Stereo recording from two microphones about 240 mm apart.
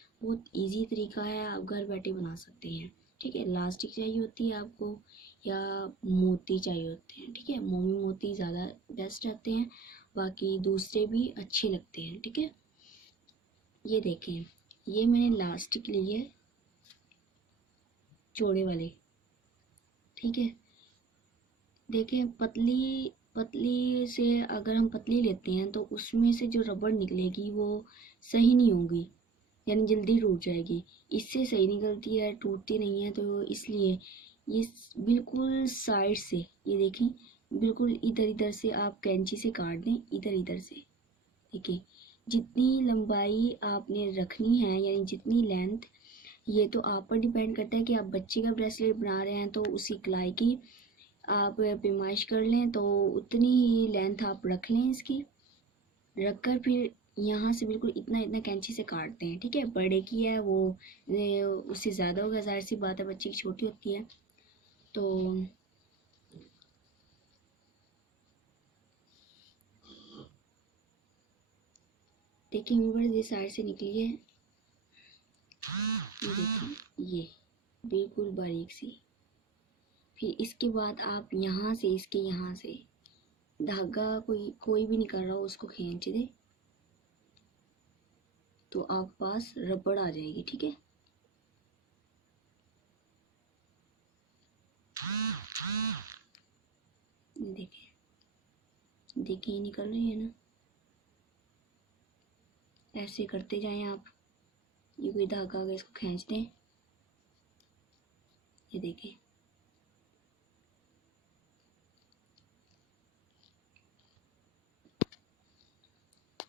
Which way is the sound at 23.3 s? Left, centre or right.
Left.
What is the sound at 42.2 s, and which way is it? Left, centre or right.
Speech, left.